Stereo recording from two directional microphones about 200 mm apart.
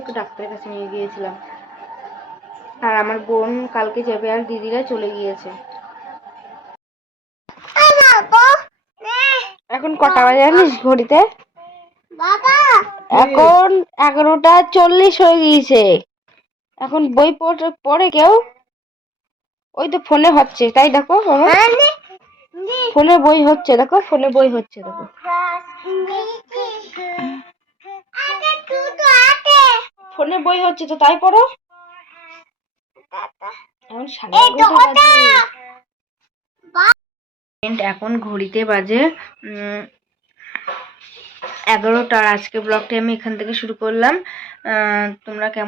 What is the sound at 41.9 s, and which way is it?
Speech, 5° left (ahead or behind).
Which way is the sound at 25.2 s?
Centre (ahead or behind).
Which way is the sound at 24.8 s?
15° right (ahead or behind).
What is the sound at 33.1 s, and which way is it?
A woman's voice, 30° left (ahead or behind).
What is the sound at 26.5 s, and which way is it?
Child singing, 40° left (ahead or behind).